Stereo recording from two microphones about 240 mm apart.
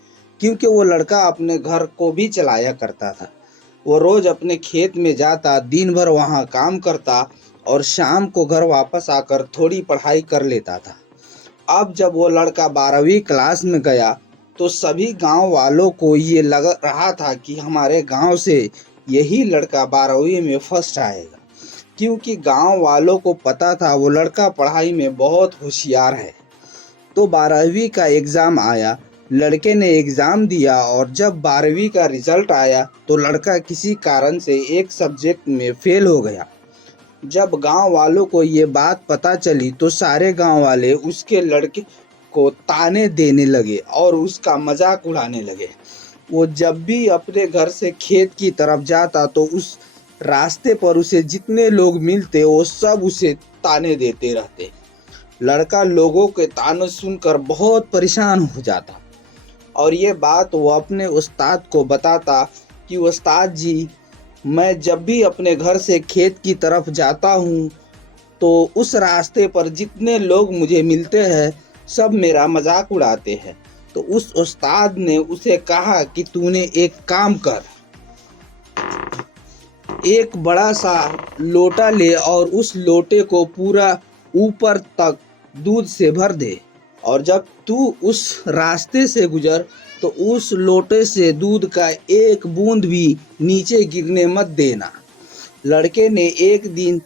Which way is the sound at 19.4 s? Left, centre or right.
Left.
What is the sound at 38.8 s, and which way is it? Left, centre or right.
Speech, centre.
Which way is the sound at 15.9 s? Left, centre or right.
Left.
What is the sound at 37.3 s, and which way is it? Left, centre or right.
Speech, left.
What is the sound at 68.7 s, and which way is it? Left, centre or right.
Speech, centre.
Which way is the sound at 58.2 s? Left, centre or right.
Centre.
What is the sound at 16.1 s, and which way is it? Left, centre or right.
Speech, centre.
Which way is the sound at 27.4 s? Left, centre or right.
Centre.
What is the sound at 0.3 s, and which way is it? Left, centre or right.
Speech, centre.